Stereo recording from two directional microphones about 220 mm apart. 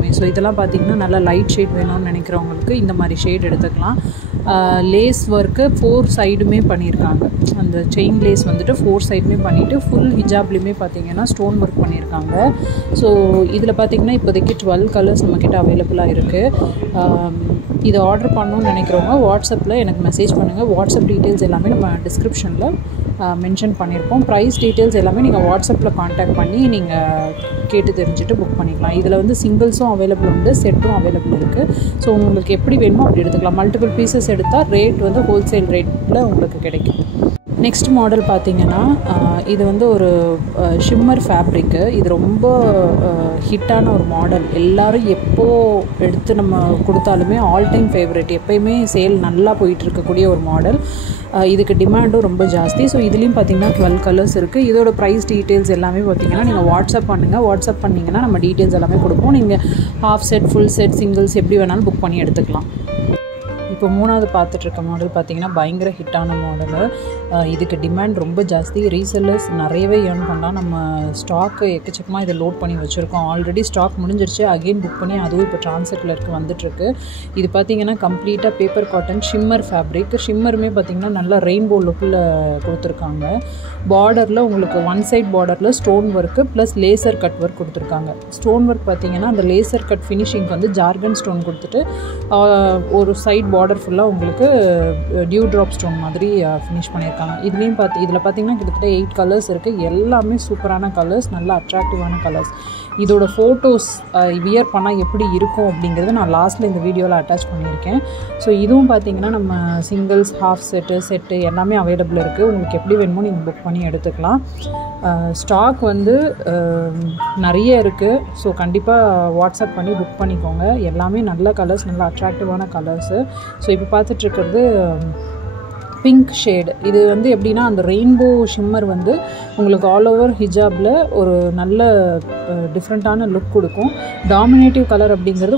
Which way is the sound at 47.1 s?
25° right (ahead or behind).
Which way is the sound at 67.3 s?
25° right (ahead or behind).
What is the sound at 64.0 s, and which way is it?
Speech, 25° right (ahead or behind).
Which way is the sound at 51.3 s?
30° right (ahead or behind).